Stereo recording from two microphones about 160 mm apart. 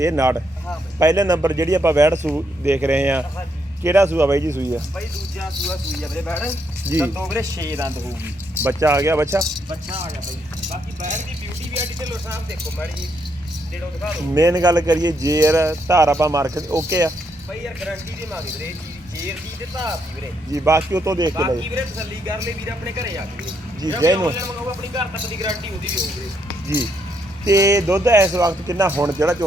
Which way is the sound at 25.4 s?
20° right (ahead or behind).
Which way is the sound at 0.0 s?
20° right (ahead or behind).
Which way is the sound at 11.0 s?
50° right (ahead or behind).